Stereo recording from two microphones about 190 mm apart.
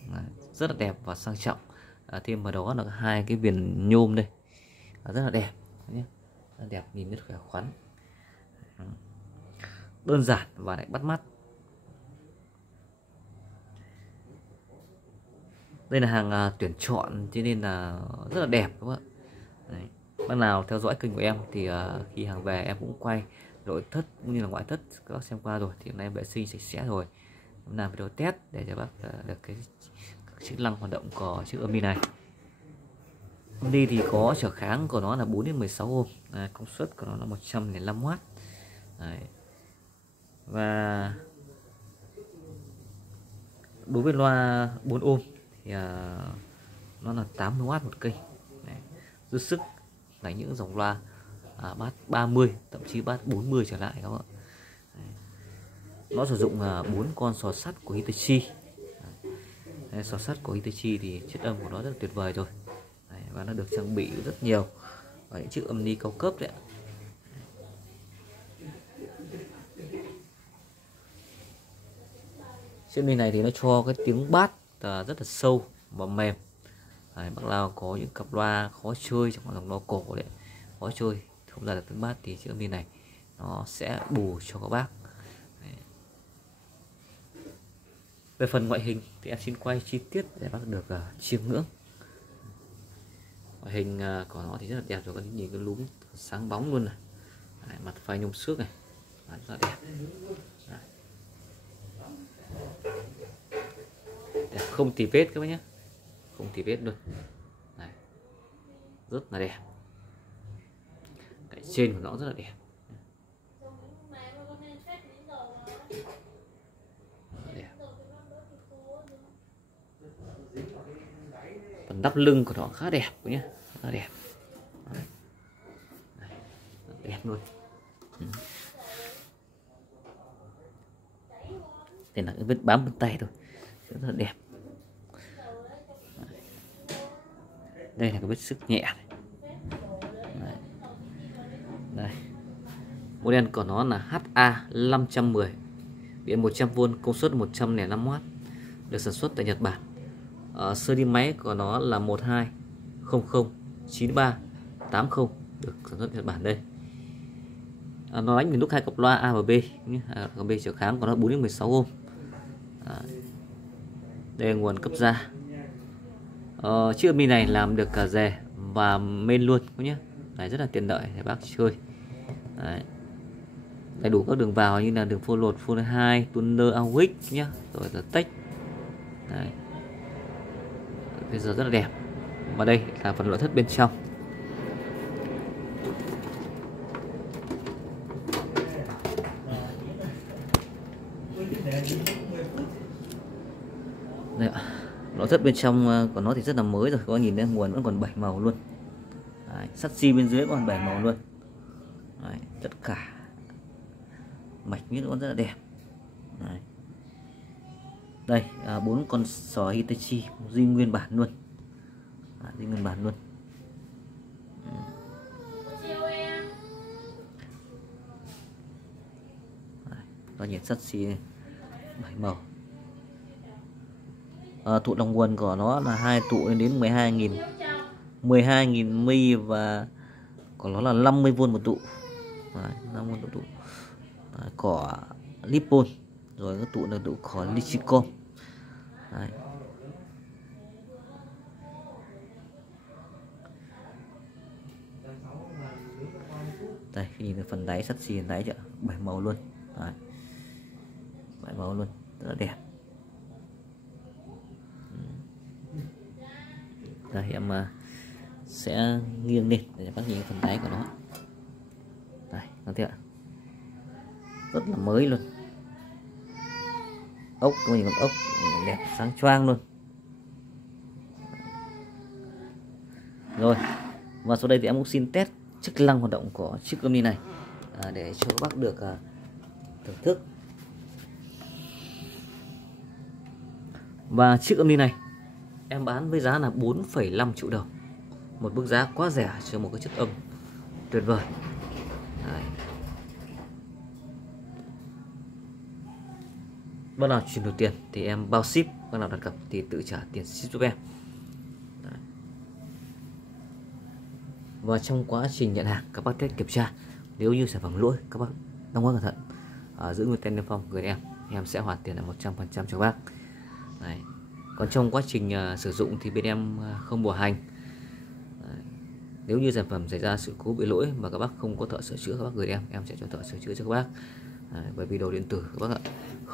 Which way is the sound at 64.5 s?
10° left (ahead or behind).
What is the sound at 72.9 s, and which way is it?
Speech, 20° left (ahead or behind).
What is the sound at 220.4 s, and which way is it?
Speech, 5° right (ahead or behind).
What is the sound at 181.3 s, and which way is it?
Speech, 5° left (ahead or behind).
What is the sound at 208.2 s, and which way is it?
A man's voice, 5° left (ahead or behind).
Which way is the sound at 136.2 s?
5° right (ahead or behind).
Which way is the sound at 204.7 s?
5° left (ahead or behind).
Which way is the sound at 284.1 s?
10° right (ahead or behind).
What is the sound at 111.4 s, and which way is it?
Speech, 5° left (ahead or behind).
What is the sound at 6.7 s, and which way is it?
Speech, 40° right (ahead or behind).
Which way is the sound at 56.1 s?
10° right (ahead or behind).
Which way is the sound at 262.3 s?
10° left (ahead or behind).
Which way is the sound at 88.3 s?
10° left (ahead or behind).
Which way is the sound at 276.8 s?
Centre (ahead or behind).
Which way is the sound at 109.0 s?
5° left (ahead or behind).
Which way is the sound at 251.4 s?
10° left (ahead or behind).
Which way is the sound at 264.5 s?
10° left (ahead or behind).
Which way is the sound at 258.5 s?
25° left (ahead or behind).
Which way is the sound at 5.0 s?
15° right (ahead or behind).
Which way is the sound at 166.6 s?
5° right (ahead or behind).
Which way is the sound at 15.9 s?
5° right (ahead or behind).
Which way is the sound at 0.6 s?
Centre (ahead or behind).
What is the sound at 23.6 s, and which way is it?
Speech, 10° right (ahead or behind).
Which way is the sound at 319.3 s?
5° left (ahead or behind).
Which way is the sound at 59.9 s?
10° right (ahead or behind).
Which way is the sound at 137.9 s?
5° left (ahead or behind).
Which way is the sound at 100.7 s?
5° right (ahead or behind).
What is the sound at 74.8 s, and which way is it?
Speech, 5° left (ahead or behind).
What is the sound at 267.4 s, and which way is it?
Speech, 10° left (ahead or behind).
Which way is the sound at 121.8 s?
5° right (ahead or behind).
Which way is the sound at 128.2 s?
Centre (ahead or behind).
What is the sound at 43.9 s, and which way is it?
Speech, 5° right (ahead or behind).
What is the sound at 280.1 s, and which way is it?
Speech, 10° right (ahead or behind).